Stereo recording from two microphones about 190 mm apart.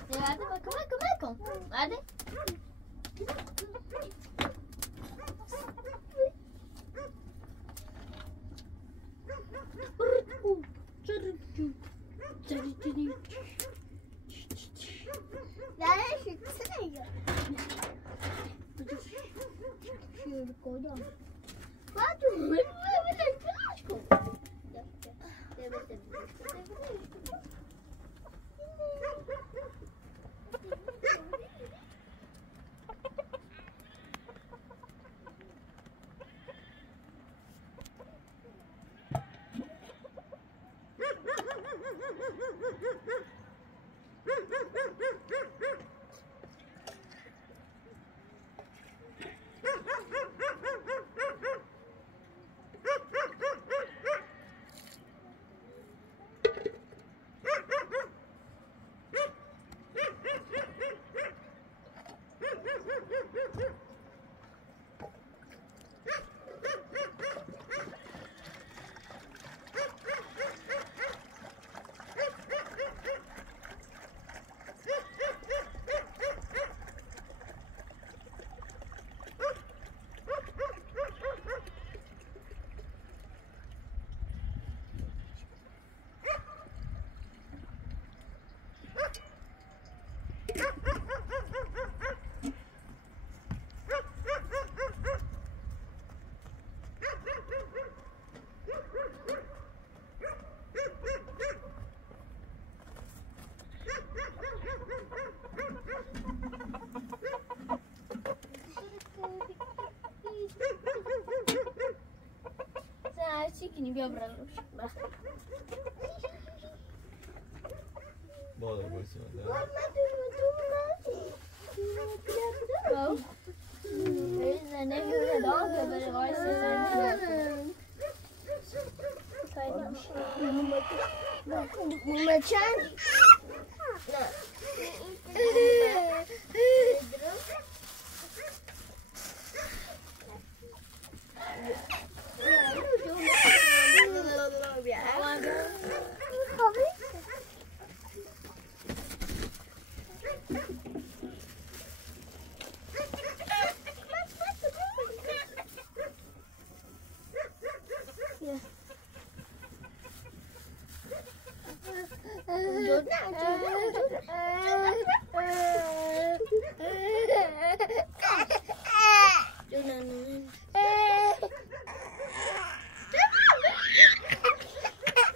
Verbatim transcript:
Hadi bakın bakın bakın. Hadi. Yani şutsana ya. Şöyle koydum. Hadi. Sini biar berlalu. Boleh boleh. Oh, ini ne güzel daha böyle varsa sen. Sayın. Maçan.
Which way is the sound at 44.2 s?
70° left (ahead or behind).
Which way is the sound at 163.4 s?
25° left (ahead or behind).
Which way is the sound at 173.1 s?
60° left (ahead or behind).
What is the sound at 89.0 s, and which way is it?
Dog, 25° right (ahead or behind).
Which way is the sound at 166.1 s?
25° left (ahead or behind).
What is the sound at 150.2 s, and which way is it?
Dog, 60° right (ahead or behind).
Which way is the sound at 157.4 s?
65° right (ahead or behind).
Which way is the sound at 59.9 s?
40° left (ahead or behind).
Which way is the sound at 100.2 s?
70° right (ahead or behind).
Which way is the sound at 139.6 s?
65° right (ahead or behind).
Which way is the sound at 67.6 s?
65° left (ahead or behind).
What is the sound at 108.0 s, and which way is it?
Patter, 35° right (ahead or behind).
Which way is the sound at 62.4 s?
50° left (ahead or behind).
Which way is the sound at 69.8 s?
60° left (ahead or behind).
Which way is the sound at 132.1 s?
35° left (ahead or behind).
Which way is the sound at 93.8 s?
5° left (ahead or behind).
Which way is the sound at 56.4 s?
60° right (ahead or behind).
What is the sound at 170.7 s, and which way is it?
Child singing, 35° left (ahead or behind).